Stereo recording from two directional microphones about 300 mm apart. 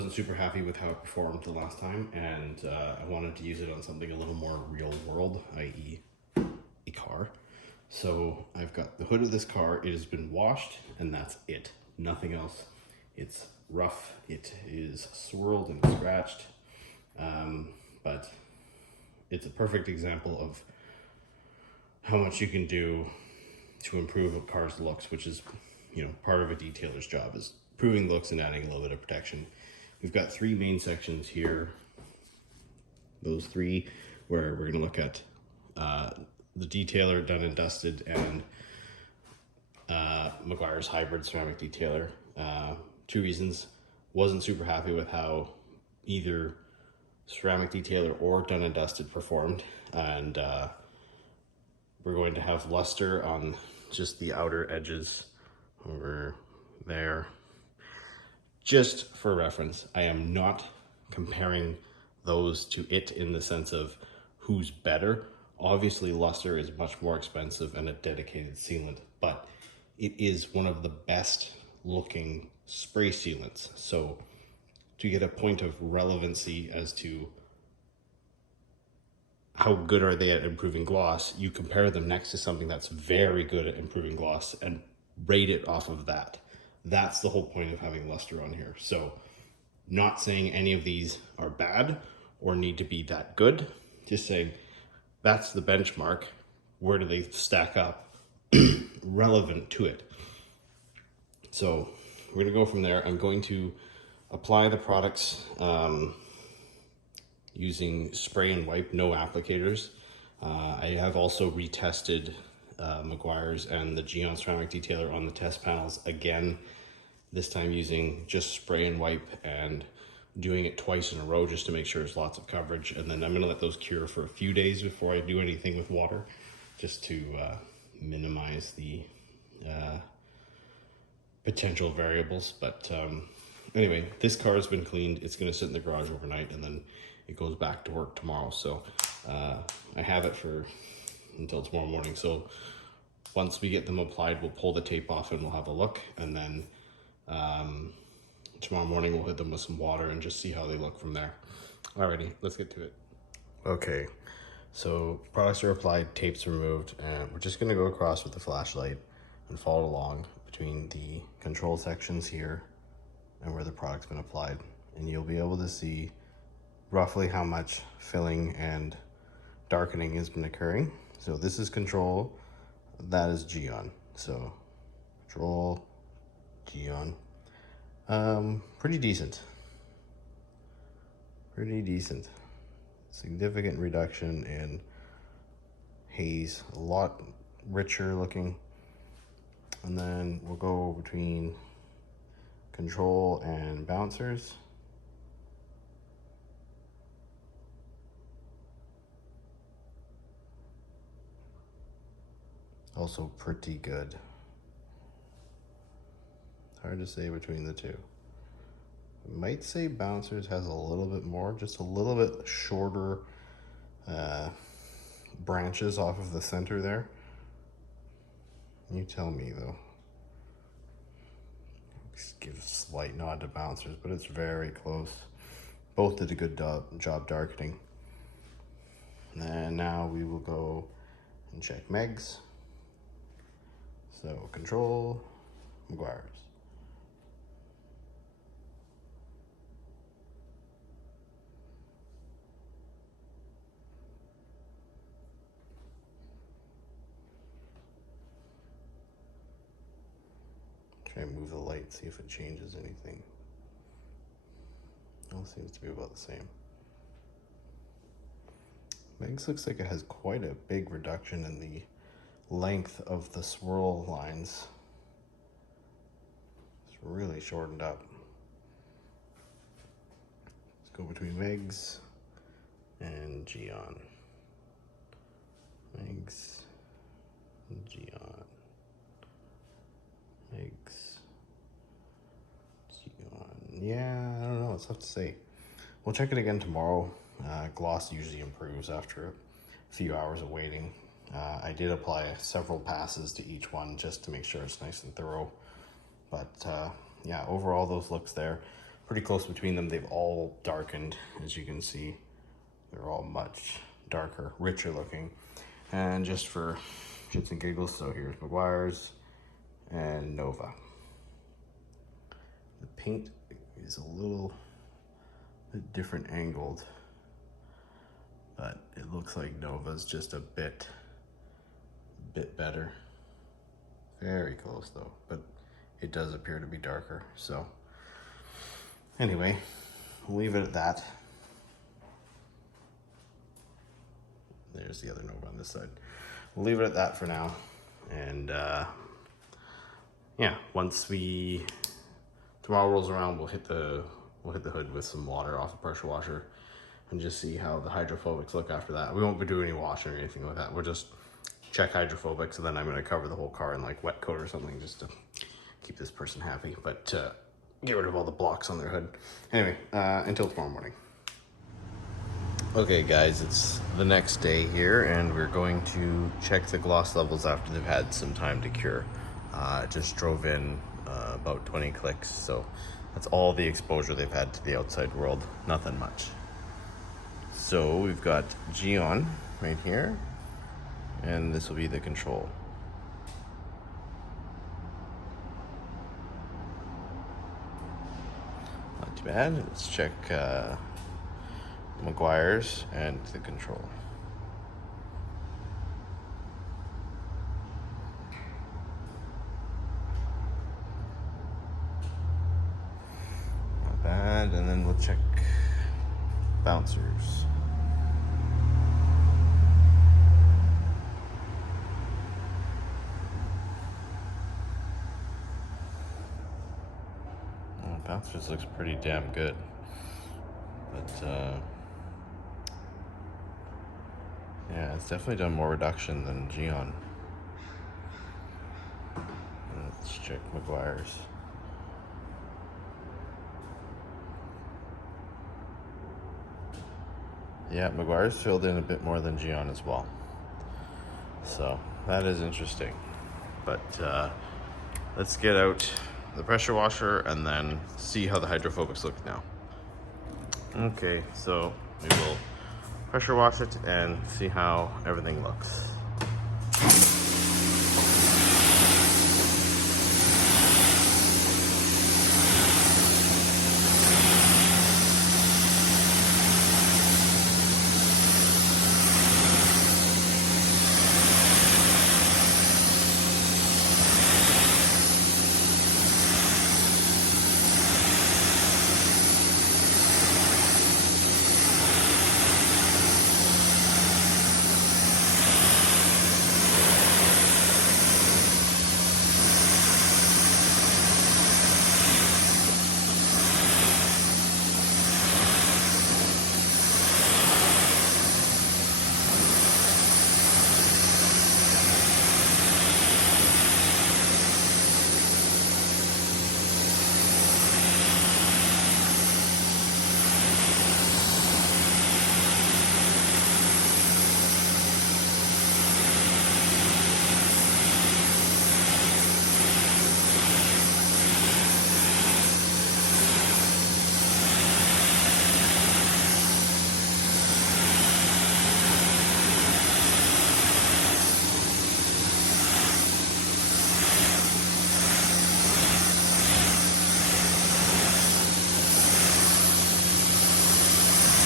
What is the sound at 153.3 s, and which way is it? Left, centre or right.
Speech, centre.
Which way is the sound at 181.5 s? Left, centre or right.
Centre.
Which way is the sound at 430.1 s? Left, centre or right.
Centre.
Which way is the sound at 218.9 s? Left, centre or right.
Centre.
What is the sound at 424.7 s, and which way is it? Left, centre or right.
Speech, centre.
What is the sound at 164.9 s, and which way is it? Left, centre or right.
Speech, centre.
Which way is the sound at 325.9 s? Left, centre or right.
Centre.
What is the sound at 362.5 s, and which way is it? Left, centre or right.
Speech, centre.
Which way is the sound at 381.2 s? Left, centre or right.
Centre.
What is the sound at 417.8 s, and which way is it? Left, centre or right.
Speech, centre.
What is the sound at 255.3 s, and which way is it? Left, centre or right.
Speech, centre.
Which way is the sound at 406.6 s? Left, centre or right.
Centre.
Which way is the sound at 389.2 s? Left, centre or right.
Centre.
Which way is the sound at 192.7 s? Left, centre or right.
Centre.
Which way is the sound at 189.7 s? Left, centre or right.
Centre.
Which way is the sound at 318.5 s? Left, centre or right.
Centre.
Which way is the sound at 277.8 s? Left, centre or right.
Centre.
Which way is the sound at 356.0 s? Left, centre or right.
Centre.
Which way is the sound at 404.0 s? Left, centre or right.
Centre.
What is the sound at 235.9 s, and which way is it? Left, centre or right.
Speech, centre.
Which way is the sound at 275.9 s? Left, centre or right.
Centre.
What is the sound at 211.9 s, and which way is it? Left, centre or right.
Speech, centre.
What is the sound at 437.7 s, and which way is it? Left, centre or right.
Speech, centre.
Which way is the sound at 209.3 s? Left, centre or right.
Centre.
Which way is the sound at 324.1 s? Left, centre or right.
Centre.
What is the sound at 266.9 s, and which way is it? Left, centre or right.
Speech, centre.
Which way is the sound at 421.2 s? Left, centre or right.
Centre.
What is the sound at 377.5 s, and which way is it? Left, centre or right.
Speech, centre.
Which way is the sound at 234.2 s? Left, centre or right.
Centre.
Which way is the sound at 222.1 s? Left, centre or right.
Centre.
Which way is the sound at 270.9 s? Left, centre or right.
Centre.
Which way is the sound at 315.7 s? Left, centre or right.
Centre.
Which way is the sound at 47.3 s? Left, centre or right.
Right.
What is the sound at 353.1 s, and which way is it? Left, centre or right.
Speech, centre.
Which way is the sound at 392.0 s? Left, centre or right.
Centre.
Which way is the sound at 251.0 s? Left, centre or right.
Centre.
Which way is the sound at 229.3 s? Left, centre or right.
Centre.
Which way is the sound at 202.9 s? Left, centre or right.
Centre.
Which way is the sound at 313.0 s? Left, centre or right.
Centre.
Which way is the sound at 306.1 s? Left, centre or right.
Centre.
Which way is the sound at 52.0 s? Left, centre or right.
Right.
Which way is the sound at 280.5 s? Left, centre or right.
Centre.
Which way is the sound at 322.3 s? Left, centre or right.
Centre.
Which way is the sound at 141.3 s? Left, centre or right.
Right.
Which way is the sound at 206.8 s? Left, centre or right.
Centre.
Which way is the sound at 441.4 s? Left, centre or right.
Centre.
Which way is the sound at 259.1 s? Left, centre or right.
Centre.